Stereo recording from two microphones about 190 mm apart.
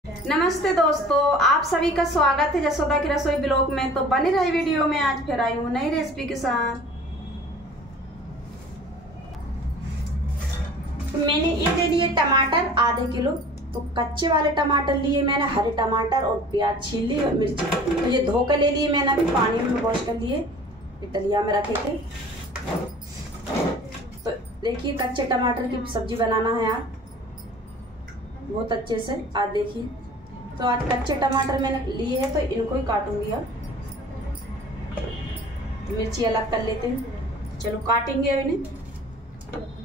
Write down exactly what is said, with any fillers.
नमस्ते दोस्तों, आप सभी का स्वागत है जसोदा की रसोई ब्लॉग में। तो बने रही वीडियो में, आज फिर आई हूँ नई रेसिपी के साथ। तो मैंने ये ले लिए टमाटर आधे किलो। तो कच्चे वाले टमाटर लिए मैंने, हरे टमाटर और प्याज छील ली और मिर्ची। तो ये धो कर ले लिए मैंने, अभी पानी में वॉश कर लिए, डलिया में रखे थे। तो देखिए कच्चे टमाटर की सब्जी बनाना है आज बहुत अच्छे से। आज देखिए, तो आज कच्चे टमाटर मैंने लिए हैं तो इनको ही काटूंगी। अब मिर्ची अलग कर लेते हैं, चलो काटेंगे इन्हें।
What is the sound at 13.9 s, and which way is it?
A woman's voice, 25° right (ahead or behind).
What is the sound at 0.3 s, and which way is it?
A woman's voice, centre (ahead or behind).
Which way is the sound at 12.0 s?
25° right (ahead or behind).